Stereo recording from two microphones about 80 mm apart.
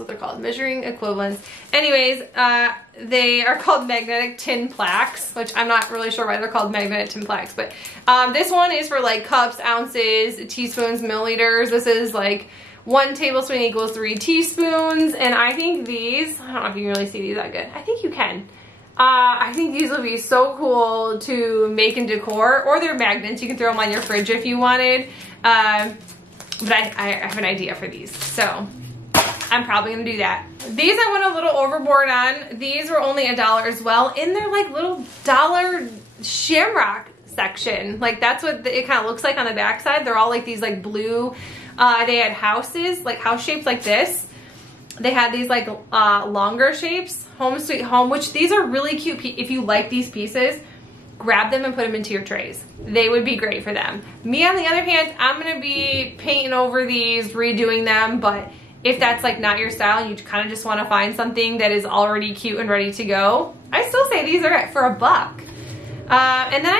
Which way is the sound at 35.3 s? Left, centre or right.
Centre.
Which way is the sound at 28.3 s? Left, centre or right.
Centre.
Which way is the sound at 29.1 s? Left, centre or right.
Left.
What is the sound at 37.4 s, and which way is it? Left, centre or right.
A woman's voice, centre.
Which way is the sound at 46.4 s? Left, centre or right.
Centre.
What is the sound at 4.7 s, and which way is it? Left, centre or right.
A woman's voice, centre.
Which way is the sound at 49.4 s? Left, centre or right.
Centre.